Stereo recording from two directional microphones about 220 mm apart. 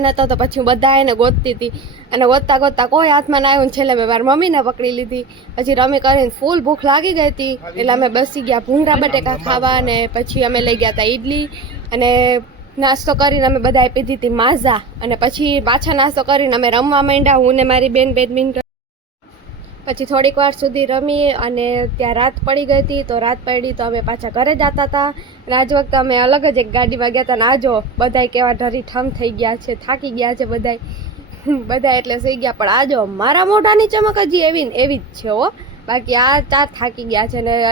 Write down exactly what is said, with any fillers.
નતો તો પછી હું બધા એને ગોતતી હતી અને ગોતતા ગોતતા કોઈ હાથમાં ના આવ્યું. છેલ્લે મેં મારી મમ્મીને પકડી લીધી. પછી રમી કરીને ફૂલ ભૂખ લાગી ગઈ હતી એટલે અમે બેસી ગયા ભૂંગળા બટેકા ખાવા અને પછી અમે લઈ ગયા હતા ઈડલી અને નાસ્તો કરીને અમે બધાએ પીધી હતી માઝા અને પછી પાછા નાસ્તો કરીને અમે રમવા માંડ્યા. હું ને મારી બેન બેડમિન્ટન. પછી થોડીક વાર સુધી રમી અને ત્યાં રાત પડી ગઈ હતી. તો રાત પડી તો અમે પાછા ઘરે જતા હતા અને આજ વખતે અમે અલગ જ એક ગાડીમાં ગયા હતા અને આજો બધાય કેવા ઢરી ઠમ થઈ ગયા છે, થાકી ગયા છે બધાય બધા એટલે સુઈ ગયા. પણ આજો મારા મોઢાની ચમક હજી એવી ને એવી જ છે હો, બાકી આ ચાર થાકી ગયા છે ને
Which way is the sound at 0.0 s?
25° right (ahead or behind).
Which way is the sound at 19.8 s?
25° right (ahead or behind).